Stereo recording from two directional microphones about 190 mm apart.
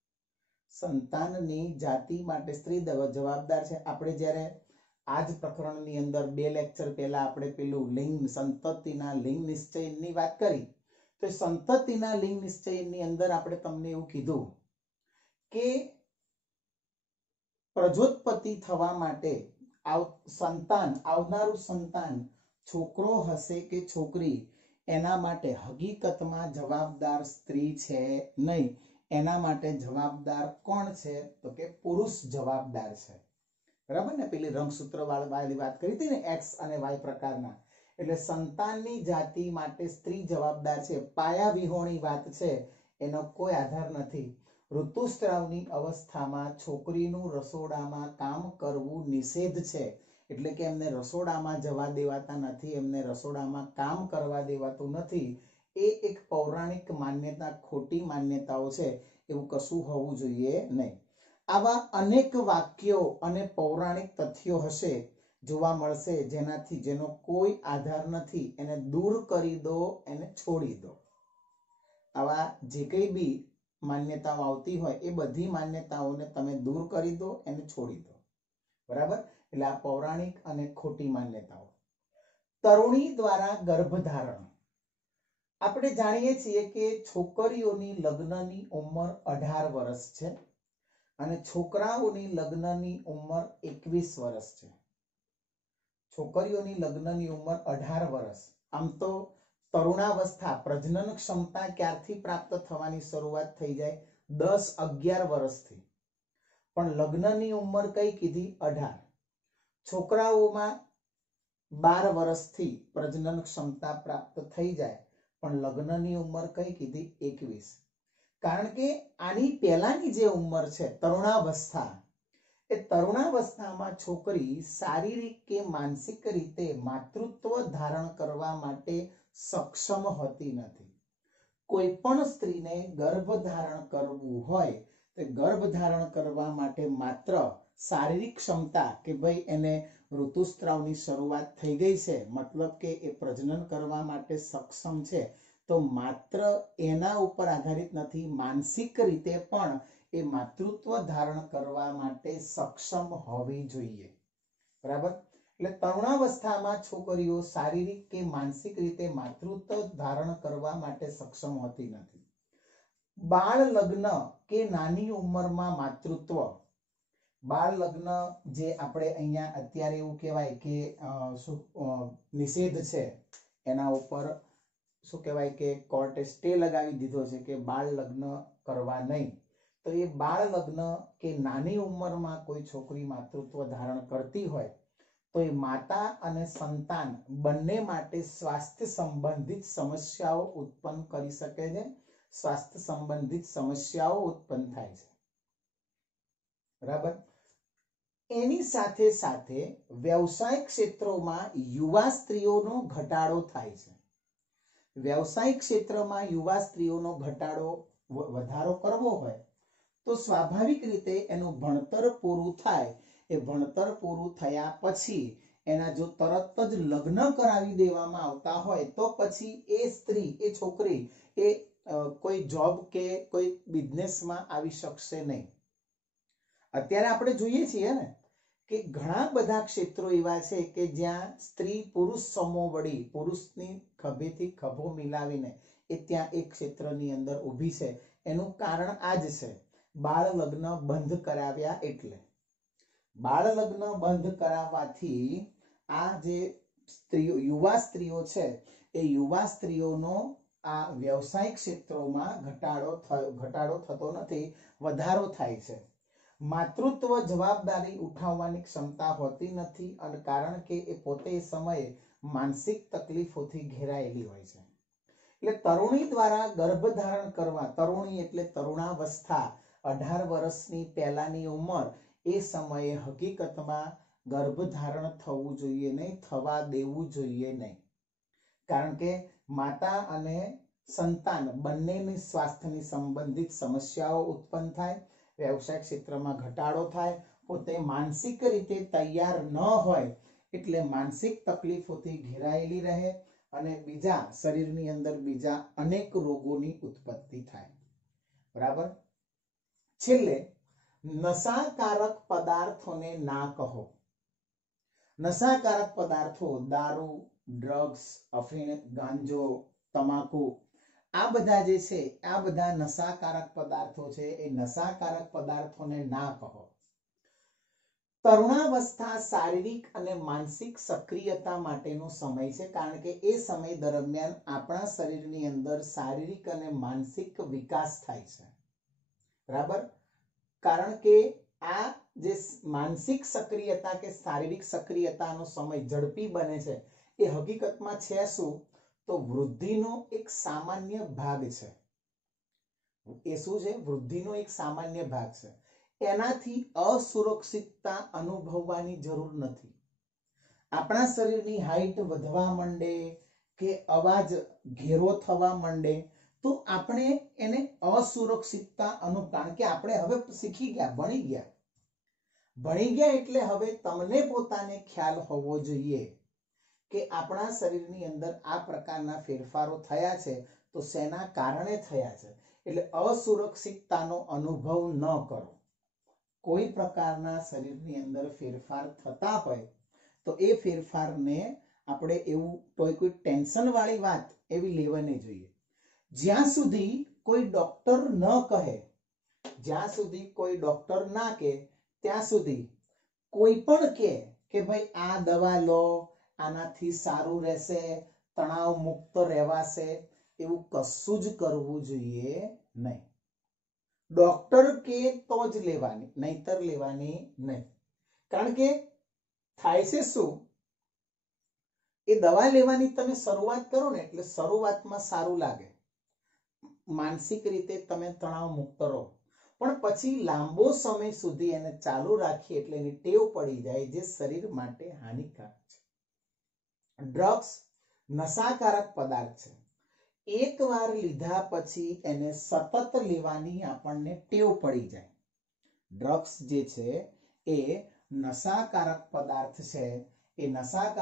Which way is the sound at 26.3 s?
55° right (ahead or behind).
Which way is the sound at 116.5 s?
15° left (ahead or behind).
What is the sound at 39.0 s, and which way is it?
A man's voice, 10° left (ahead or behind).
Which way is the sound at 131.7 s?
Centre (ahead or behind).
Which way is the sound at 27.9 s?
35° right (ahead or behind).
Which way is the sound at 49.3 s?
20° left (ahead or behind).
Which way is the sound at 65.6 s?
15° left (ahead or behind).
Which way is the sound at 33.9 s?
5° left (ahead or behind).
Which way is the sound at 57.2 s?
20° left (ahead or behind).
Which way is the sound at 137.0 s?
35° right (ahead or behind).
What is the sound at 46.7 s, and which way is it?
Speech, 10° left (ahead or behind).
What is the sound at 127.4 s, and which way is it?
A woman's voice, 15° left (ahead or behind).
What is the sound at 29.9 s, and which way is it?
Speech, 65° right (ahead or behind).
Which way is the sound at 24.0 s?
50° right (ahead or behind).